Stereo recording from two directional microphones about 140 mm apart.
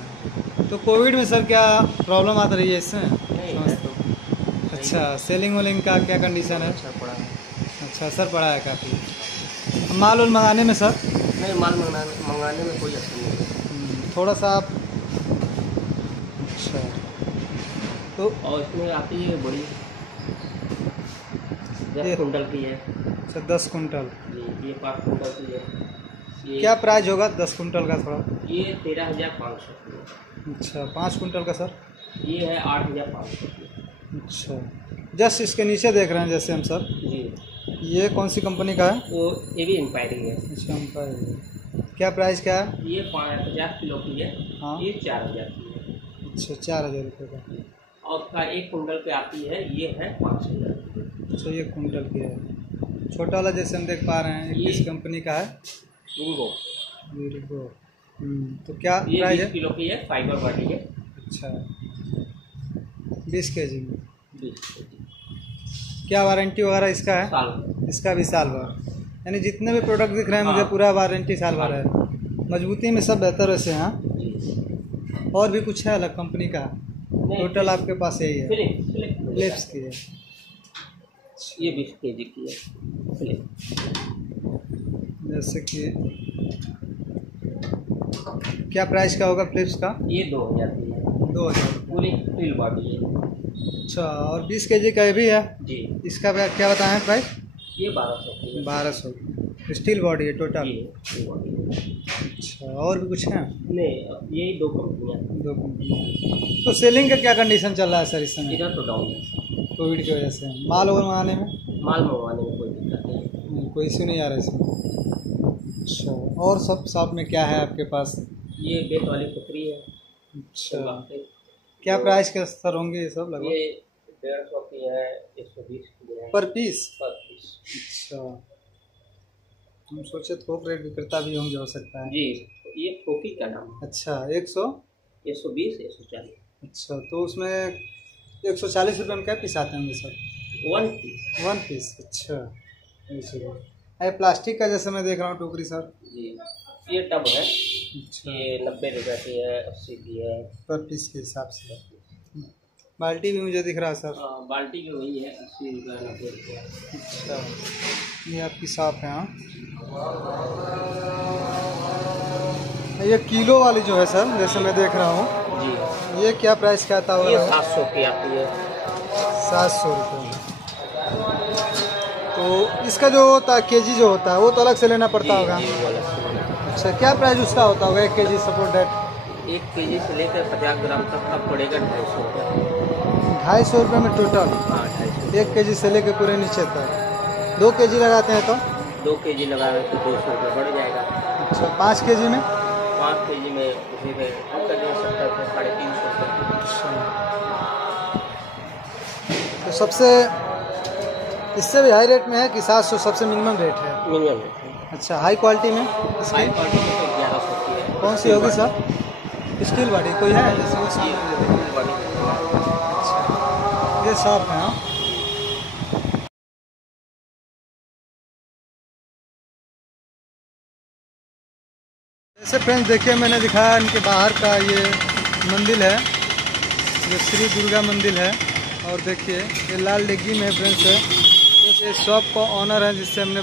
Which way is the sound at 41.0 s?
5° left (ahead or behind).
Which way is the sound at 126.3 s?
10° left (ahead or behind).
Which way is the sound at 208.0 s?
25° left (ahead or behind).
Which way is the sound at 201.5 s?
50° left (ahead or behind).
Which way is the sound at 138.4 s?
10° left (ahead or behind).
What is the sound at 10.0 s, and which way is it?
A man's voice, 45° left (ahead or behind).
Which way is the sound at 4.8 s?
55° left (ahead or behind).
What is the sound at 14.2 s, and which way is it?
Speech, 35° left (ahead or behind).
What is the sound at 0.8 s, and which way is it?
Speech, 60° left (ahead or behind).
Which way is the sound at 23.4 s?
15° left (ahead or behind).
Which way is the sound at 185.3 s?
20° left (ahead or behind).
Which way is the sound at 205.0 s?
20° left (ahead or behind).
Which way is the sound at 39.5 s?
80° right.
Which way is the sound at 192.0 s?
25° left (ahead or behind).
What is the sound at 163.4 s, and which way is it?
Speech, 55° left (ahead or behind).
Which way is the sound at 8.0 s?
60° left (ahead or behind).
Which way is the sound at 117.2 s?
30° left (ahead or behind).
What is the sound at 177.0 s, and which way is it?
Speech, 20° left (ahead or behind).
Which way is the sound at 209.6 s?
10° left (ahead or behind).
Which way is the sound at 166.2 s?
10° left (ahead or behind).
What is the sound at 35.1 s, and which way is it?
A man's voice, 20° left (ahead or behind).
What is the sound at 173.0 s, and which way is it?
Speech, 20° left (ahead or behind).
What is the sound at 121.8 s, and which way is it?
Speech, 10° left (ahead or behind).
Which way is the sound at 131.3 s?
Centre (ahead or behind).